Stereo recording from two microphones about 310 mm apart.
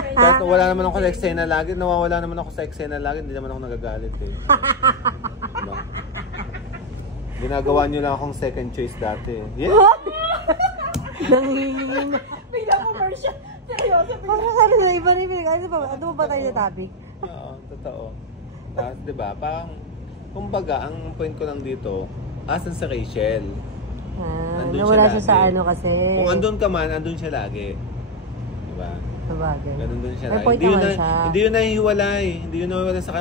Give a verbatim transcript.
Kahit wala naman ako sa eksena lagi, nawawala naman ako sa eksena lagi, hindi naman ako nagagalit eh. Diba? Ginagawa nyo lang akong second choice dati eh. Yeah! Nangingin. Biglang commercial. Seryoso. Parang ano na iba na iba. Ano ba tayo na topic? Oo, totoo. Tapos diba, parang, kumbaga, ang point ko lang dito, asan si Rachel? Ah, nawala siya, siya sa ano kasi. Kung andun ka man, andun siya lagi. Diba? Sabagay. Ganun dun siya lagi. Hindi yun na, hindi yun nahihiwalay. Hindi yun nahihiwalay sa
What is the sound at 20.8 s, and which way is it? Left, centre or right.
A man's voice, centre.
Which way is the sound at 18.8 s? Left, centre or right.
Left.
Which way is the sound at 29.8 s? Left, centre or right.
Centre.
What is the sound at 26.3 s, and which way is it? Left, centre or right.
A man's voice, centre.